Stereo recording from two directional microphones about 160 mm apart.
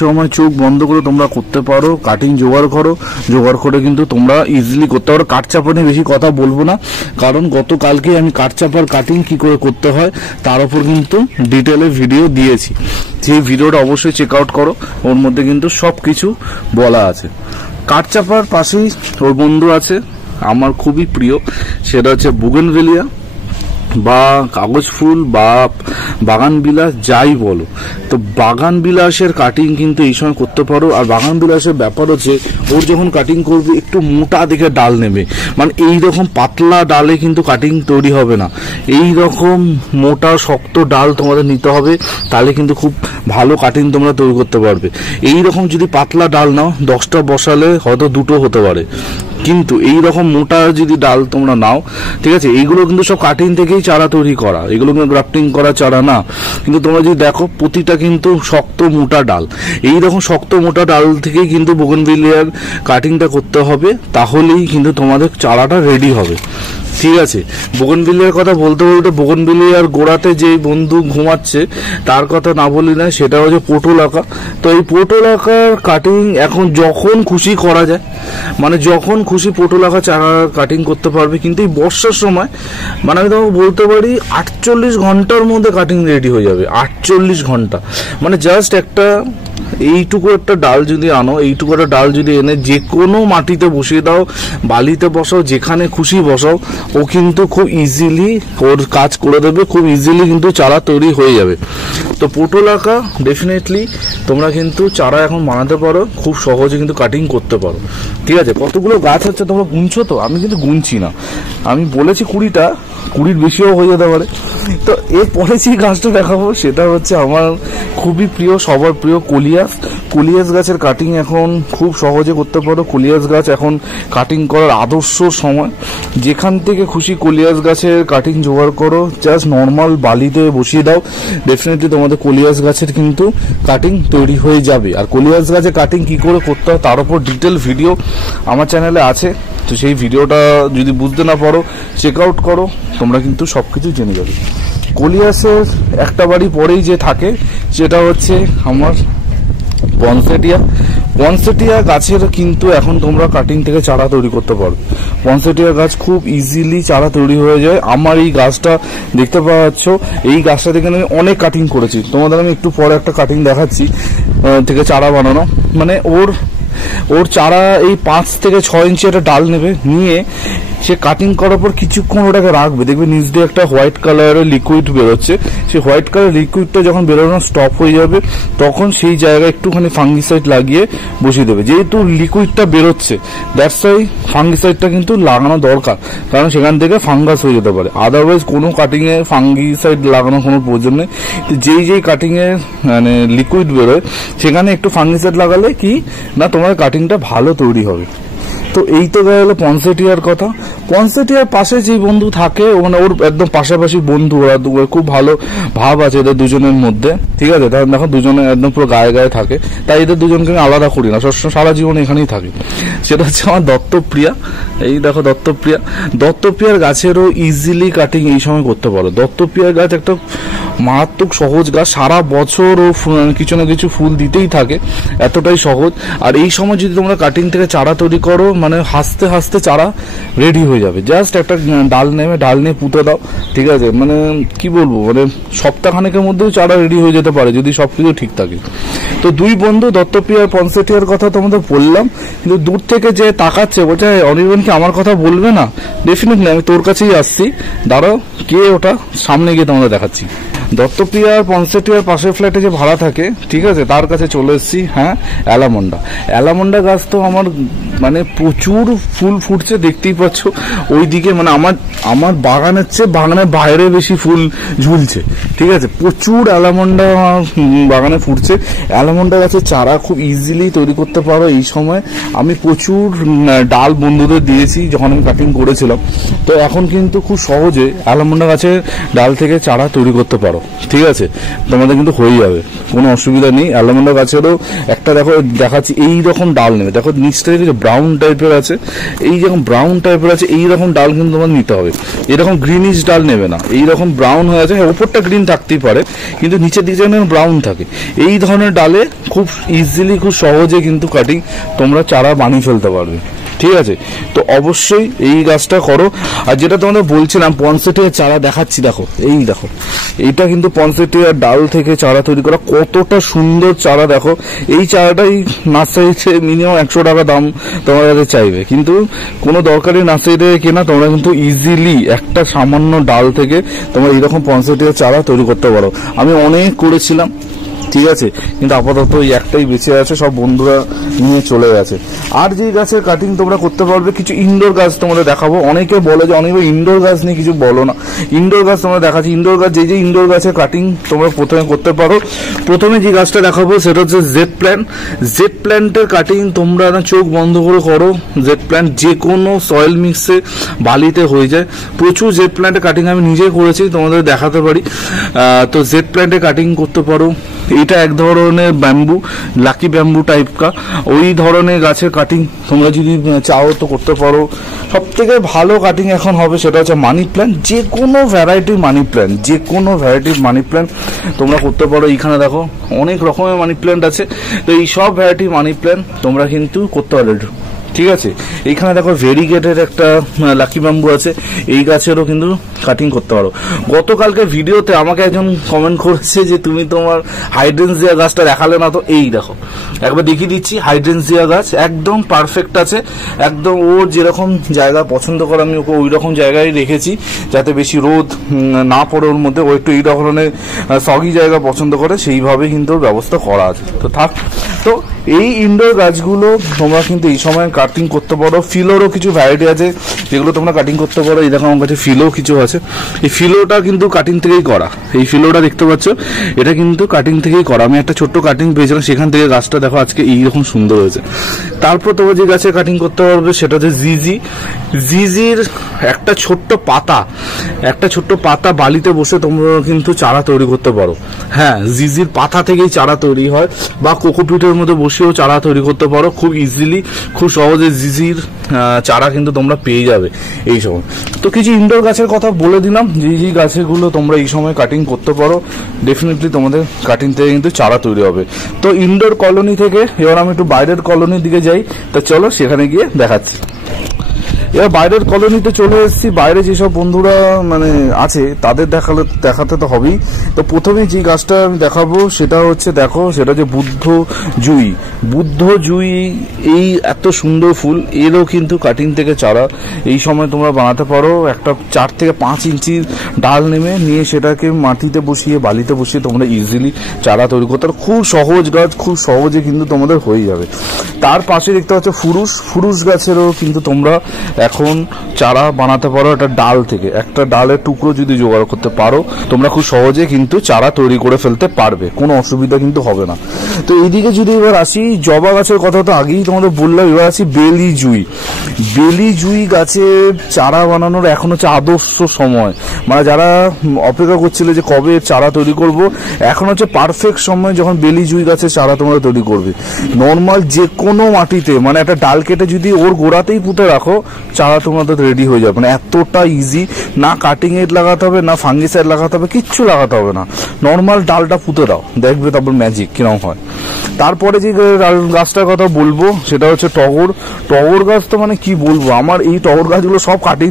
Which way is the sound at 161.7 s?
25° left (ahead or behind).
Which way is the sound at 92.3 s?
10° left (ahead or behind).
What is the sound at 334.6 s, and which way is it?
A man's voice, centre (ahead or behind).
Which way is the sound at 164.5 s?
5° left (ahead or behind).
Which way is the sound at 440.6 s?
25° left (ahead or behind).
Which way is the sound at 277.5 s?
15° left (ahead or behind).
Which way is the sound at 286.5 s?
5° right (ahead or behind).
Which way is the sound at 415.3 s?
5° left (ahead or behind).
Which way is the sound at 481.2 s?
10° left (ahead or behind).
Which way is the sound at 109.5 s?
Centre (ahead or behind).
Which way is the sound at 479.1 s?
20° left (ahead or behind).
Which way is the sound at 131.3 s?
30° left (ahead or behind).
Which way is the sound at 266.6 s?
Centre (ahead or behind).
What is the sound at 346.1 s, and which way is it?
A man's voice, 5° right (ahead or behind).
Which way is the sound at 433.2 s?
25° left (ahead or behind).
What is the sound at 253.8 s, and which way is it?
A man's voice, 5° left (ahead or behind).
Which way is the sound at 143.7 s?
20° left (ahead or behind).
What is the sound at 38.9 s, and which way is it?
A man's voice, 5° left (ahead or behind).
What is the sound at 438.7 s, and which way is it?
A man's voice, centre (ahead or behind).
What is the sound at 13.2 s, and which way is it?
A man's voice, 15° left (ahead or behind).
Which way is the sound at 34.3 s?
5° right (ahead or behind).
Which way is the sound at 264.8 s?
20° left (ahead or behind).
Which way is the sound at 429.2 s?
20° left (ahead or behind).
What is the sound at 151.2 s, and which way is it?
Speech, centre (ahead or behind).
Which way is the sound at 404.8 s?
5° left (ahead or behind).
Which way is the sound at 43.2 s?
15° left (ahead or behind).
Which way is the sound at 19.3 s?
10° left (ahead or behind).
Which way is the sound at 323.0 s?
10° left (ahead or behind).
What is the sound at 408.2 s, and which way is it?
Speech, centre (ahead or behind).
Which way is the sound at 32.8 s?
55° left (ahead or behind).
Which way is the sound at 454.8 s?
5° left (ahead or behind).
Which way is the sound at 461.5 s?
25° left (ahead or behind).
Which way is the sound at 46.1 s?
5° right (ahead or behind).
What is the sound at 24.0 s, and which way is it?
A man's voice, 10° left (ahead or behind).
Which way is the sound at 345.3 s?
Centre (ahead or behind).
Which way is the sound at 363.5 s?
15° left (ahead or behind).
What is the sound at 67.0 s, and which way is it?
A man's voice, centre (ahead or behind).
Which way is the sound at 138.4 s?
5° left (ahead or behind).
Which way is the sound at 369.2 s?
20° left (ahead or behind).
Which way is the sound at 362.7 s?
30° left (ahead or behind).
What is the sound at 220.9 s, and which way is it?
A man's voice, 5° right (ahead or behind).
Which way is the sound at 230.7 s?
10° left (ahead or behind).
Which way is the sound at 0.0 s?
15° left (ahead or behind).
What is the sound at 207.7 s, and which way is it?
A man's voice, 10° left (ahead or behind).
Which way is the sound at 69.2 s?
Centre (ahead or behind).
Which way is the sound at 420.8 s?
10° right (ahead or behind).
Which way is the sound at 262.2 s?
25° left (ahead or behind).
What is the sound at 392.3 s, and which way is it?
A man's voice, 10° left (ahead or behind).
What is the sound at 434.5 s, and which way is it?
A man's voice, 10° left (ahead or behind).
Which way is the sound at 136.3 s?
Centre (ahead or behind).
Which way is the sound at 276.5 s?
30° left (ahead or behind).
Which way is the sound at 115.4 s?
15° left (ahead or behind).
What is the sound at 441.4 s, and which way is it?
A man's voice, centre (ahead or behind).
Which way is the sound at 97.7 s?
5° right (ahead or behind).